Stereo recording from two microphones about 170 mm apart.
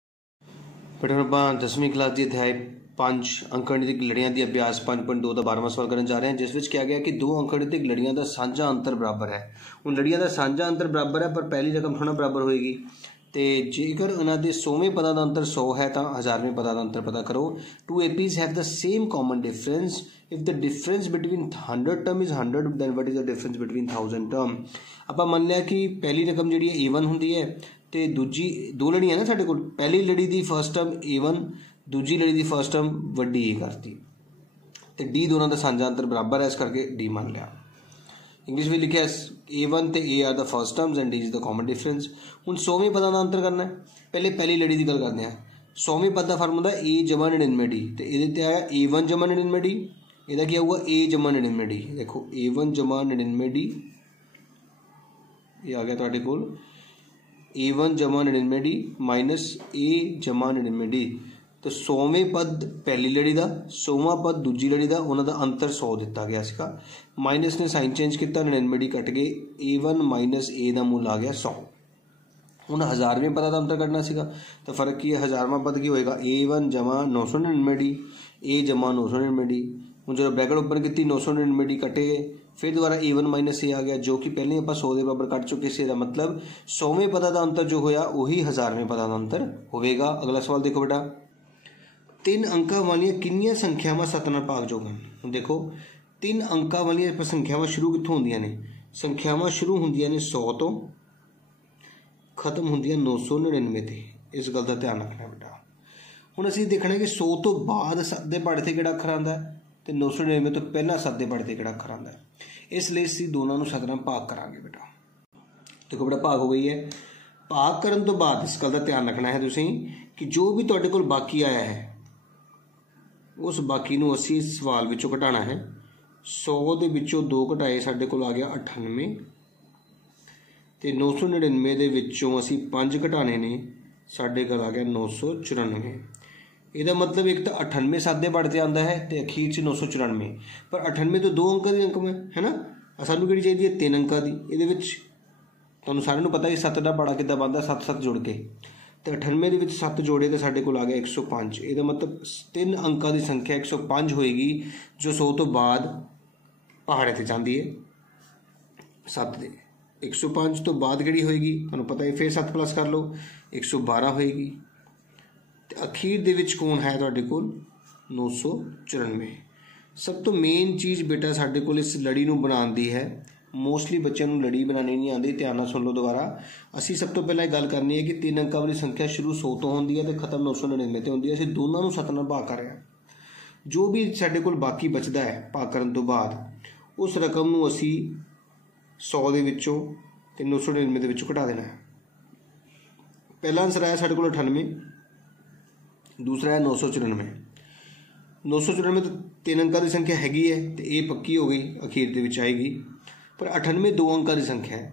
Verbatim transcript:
बेटा ਆਪਾਂ दसवीं क्लास की अध्याय पांच अंकगणितिक लड़ियां की अभ्यास पांच पॉइंट दो का बारहवां सवाल करने जा रहे हैं, जिस विच क्या गया कि दो अंकगणितिक लड़ियां का साझा अंतर बराबर है। हुण लड़ियां का साझा अंतर बराबर है पर पहली रकम थोड़ा बराबर होएगी, तो जेकर उन्होंने के सौवें पदा का अंतर सौ है तो हज़ारवें पदा का अंतर पता करो। To APs have the same common difference, if the difference between hundred term is hundred then what is the difference between thousand term. आप मान लिया कि पहली रकम जी ए वन होंगी है तो दूजी दो लड़ियां ना साढ़े को, पहली लड़ी की फर्स्ट टर्म ए वन, दूजी लड़ी की फर्स्ट टर्म वड्डी ए करती, तो डी दोनों का साझा अंतर बराबर है, इस करके डी मान लिया। इंग्लिश में लिखा ए वन तो A R the first terms and D is the common difference. हुण सौवें पदा का अंतर करना है, पहले पहली लड़ी की गल करते हैं। सौवें पद का फार्मूला ए जमा नड़िनवे डी, तो ये आया ए वन जमा नड़िनवे डी, यदा क्या हुआ ए जमा नड़िनवे डी। देखो ए वन जमा नड़िनवे डी ये आ गया तुहाडे कोल ए वन जमा नड़िनवे डी माइनस ए जमा नड़िनवे डी। तो सौवें पद पहली लड़ी का, सौवां पद दूजी लड़ी का, उन्होंने अंतर सौ दिता गया सीगा, माइनस ने साइन चेंज किया, नड़िनवे डी कट गए, ए वन माइनस ए का मुल आ गया सौ। हुण हज़ारवें पदा का अंतर कटना सीगा, तो फर्क की है, हज़ारवां पद की होएगा ए वन जमा नौ सौ नड़िनवे डी, ए जमा नौ सौ नड़िनवे डी। हुण जो ब्रैकेट ओपन की नौ सौ नड़िनवे डी कटे गए, फिर दोबारा ए वन माइनस ए आ गया, जो कि पहले आप सौ के बराबर कट चुके से, मतलब सौवें पदा का अंतर जो होया वही हज़ारवें पदा का अंतर होगा। अगला सवाल देखो बेटा, तीन अंकों वाली कितनी संख्यावां सत्त नाल भागयोग हैं। देखो तीन अंकों वाली संख्यावां शुरू कित्थों होंदियां ने, संख्यावां शुरू होंदियां ने सौ तो, खत्म होंदियां नौ सौ नड़िनवे ते, इस गल का ध्यान रखना बेटा। हुण असीं देखना कि सौ तो बाद सत्त दे पहाड़े ते किहड़ा अखर आंदा है, तो नौ सौ नड़िनवे तो पहला सत्त दे पहाड़े ते किहड़ा अखर आंदा है, इसलिए असीं दोनों नूं सत्त नाल भाग करांगे बेटा। देखो बेटा भाग हो गई है, भाग करन तो बाद इस गल का ध्यान रखना है तुसीं कि जो भी तुहाडे कोल बाकी आया है उस बाकी नूं असीं सवाल विचों घटाना है। सौ दे विचों दो घटाए साडे कोल आ गया अठानवे, तो नौ सौ नड़िनवे दे विचों असीं पांच घटाने ने, साडे कोल आ गया नौ सौ चौरानवे। ਇਹਦਾ मतलब एक तो अठानवे सादे बढ़ते आता है तो अखीर च नौ सौ चौरानवे, पर अठानवे तो दो अंकों की रकम है है ना, सानू किहड़ी चाहिए है तीन अंकों की। ये तुहानू सारिਆਂ ਨੂੰ पता है सत्त का पहाड़ा किद्दां बनदा, सत्त सत्त जुड़ के, तो अठानवे के सत्त जोड़े तो साढ़े को आ गया एक सौ पाँच। ये मतलब तीन अंकों की संख्या एक सौ पाँच होएगी जो सौ तो बाद पहाड़े ते जाती है। सत्त दे एक सौ पाँच तो बाद किहड़ी होएगी तुहानू पता है, फिर सत्त प्लस कर लो एक सौ बारह होएगी, अखीर दे विच कौन है तुहाडे कोल नौ सौ चौरानवे। सब तो मेन चीज़ बेटा साडे कोल इस लड़ी नूं बनाउण दी है, मोस्टली बच्चों को लड़ी बनानी नहीं आती, ध्यान नाल सुन लो दोबारा। असी सब तो पहले गल करनी है कि तीन अंकों वाली संख्या शुरू सौ तो होंदी है तो खत्म नौ सौ नड़िनवे तो होंदी है, असीं दोनों नूं सत्त नाल भाग कर रहे हैं। जो भी साडे कोल बाकी बचदा है भाग करन तो बाद उस रकम नूं असीं सौ दे विचों ते नौ सौ नड़िनवे दे विचों घटा देना है। पहला आंसर आया साडे कोल अठानवे, दूसरा है नौ सौ चौरानवे। नौ सौ चौरानवे तो तीन अंकों की संख्या हैगी है तो ये पक्की हो गई, अखीर दे विच आएगी, पर अठानवे दो अंकों की संख्या है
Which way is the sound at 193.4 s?
50° left (ahead or behind).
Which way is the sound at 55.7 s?
40° left (ahead or behind).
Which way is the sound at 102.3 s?
45° left (ahead or behind).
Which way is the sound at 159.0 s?
50° left (ahead or behind).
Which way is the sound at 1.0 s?
30° left (ahead or behind).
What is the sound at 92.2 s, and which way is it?
Speech, 55° left (ahead or behind).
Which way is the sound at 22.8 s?
20° left (ahead or behind).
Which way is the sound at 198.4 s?
50° left (ahead or behind).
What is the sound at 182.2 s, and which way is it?
A man's voice, 40° left (ahead or behind).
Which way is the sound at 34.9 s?
35° left (ahead or behind).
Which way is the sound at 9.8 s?
10° left (ahead or behind).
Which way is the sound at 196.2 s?
45° left (ahead or behind).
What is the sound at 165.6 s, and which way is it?
A man's voice, 55° left (ahead or behind).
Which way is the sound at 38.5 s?
30° left (ahead or behind).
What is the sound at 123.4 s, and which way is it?
Speech, 45° left (ahead or behind).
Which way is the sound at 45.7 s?
35° left (ahead or behind).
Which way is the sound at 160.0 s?
55° left (ahead or behind).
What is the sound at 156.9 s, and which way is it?
A man's voice, 45° left (ahead or behind).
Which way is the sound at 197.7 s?
50° left (ahead or behind).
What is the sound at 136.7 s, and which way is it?
A man's voice, 45° left (ahead or behind).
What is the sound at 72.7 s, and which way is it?
A man's voice, 35° left (ahead or behind).